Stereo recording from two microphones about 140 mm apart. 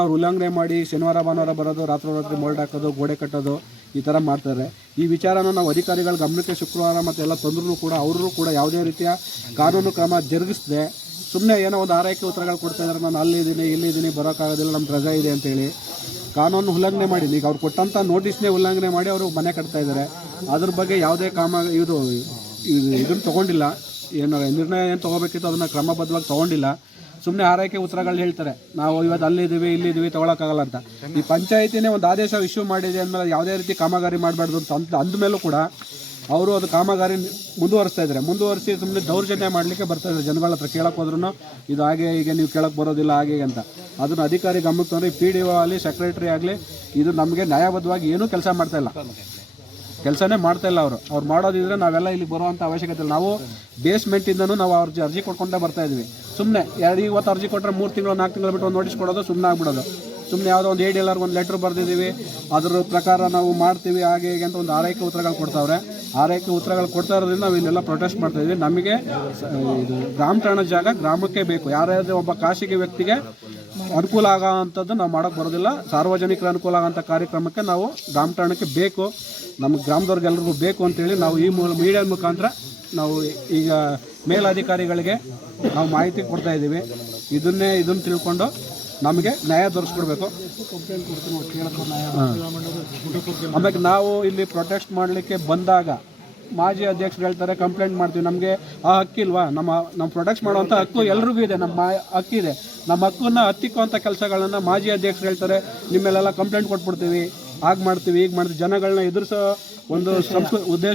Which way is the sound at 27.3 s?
5° right (ahead or behind).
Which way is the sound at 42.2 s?
25° right (ahead or behind).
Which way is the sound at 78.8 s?
5° left (ahead or behind).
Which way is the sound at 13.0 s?
40° right (ahead or behind).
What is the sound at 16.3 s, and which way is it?
Speech, 40° right (ahead or behind).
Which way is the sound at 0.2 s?
35° right (ahead or behind).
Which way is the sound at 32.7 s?
25° right (ahead or behind).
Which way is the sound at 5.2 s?
35° right (ahead or behind).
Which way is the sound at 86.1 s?
40° right (ahead or behind).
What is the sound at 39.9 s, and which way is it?
Speech, 20° right (ahead or behind).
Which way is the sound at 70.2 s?
10° right (ahead or behind).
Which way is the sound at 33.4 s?
15° right (ahead or behind).